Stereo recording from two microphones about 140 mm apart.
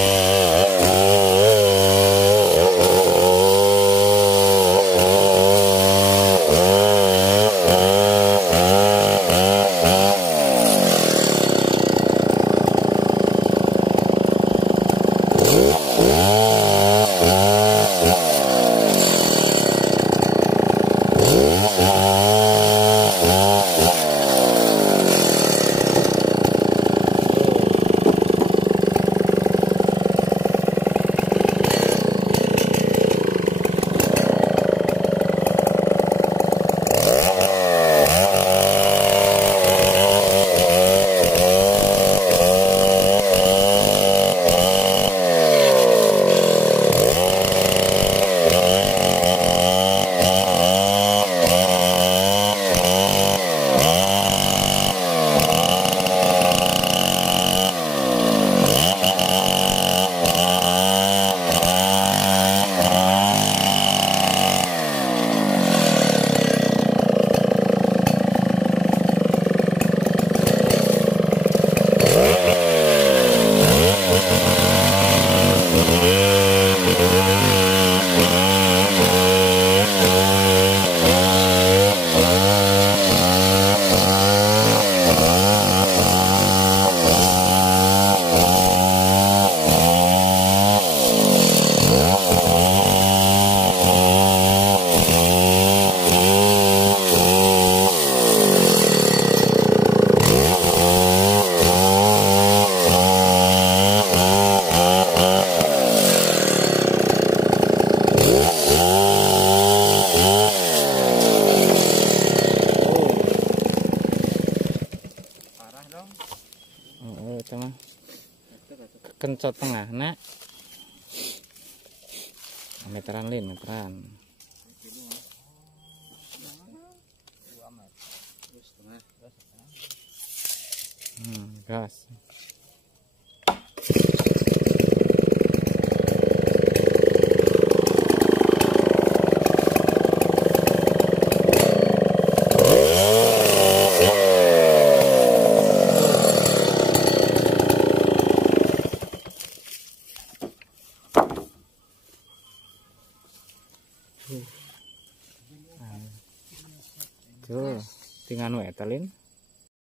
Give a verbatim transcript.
Kencot tengah nak meteran lin meteran hmm, gas tuh tinggal nuetelin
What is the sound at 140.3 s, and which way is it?
Vehicle, 15° left (ahead or behind).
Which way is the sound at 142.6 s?
20° left (ahead or behind).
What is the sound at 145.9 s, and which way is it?
Chainsaw, 20° left (ahead or behind).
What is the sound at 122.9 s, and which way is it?
Speech, 40° right (ahead or behind).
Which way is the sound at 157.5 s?
25° right (ahead or behind).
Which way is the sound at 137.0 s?
90° right.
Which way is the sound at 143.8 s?
Centre (ahead or behind).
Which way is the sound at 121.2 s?
40° right (ahead or behind).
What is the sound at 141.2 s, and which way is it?
Vehicle, 15° left (ahead or behind).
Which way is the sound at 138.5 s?
Centre (ahead or behind).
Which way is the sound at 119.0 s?
35° right (ahead or behind).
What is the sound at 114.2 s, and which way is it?
Wild animals, 90° right.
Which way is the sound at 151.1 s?
5° left (ahead or behind).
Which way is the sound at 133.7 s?
70° right (ahead or behind).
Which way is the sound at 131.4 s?
30° right (ahead or behind).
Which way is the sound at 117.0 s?
35° right (ahead or behind).